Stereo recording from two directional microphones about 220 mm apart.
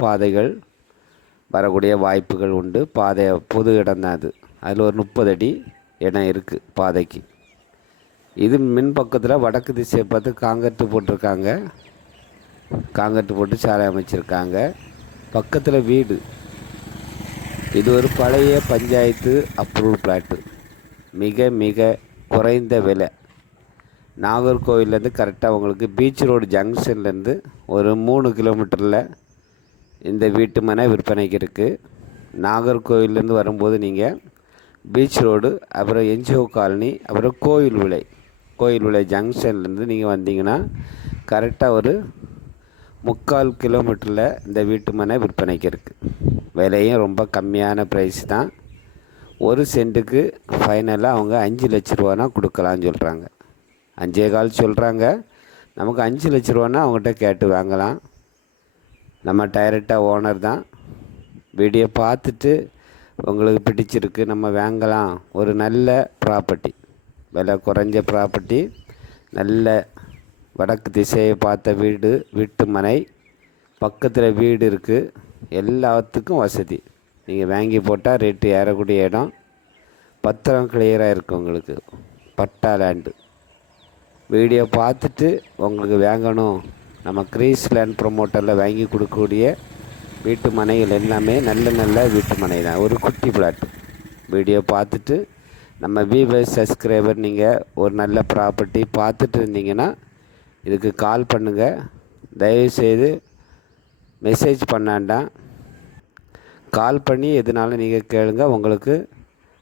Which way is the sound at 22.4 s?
55° left (ahead or behind).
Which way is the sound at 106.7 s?
50° left (ahead or behind).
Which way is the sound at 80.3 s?
50° left (ahead or behind).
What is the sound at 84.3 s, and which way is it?
Speech, 50° left (ahead or behind).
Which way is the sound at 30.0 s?
50° left (ahead or behind).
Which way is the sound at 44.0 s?
50° left (ahead or behind).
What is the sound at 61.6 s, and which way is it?
Speech, 55° left (ahead or behind).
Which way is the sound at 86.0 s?
50° left (ahead or behind).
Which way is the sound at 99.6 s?
55° left (ahead or behind).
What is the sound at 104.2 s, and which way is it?
Speech, 50° left (ahead or behind).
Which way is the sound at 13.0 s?
50° left (ahead or behind).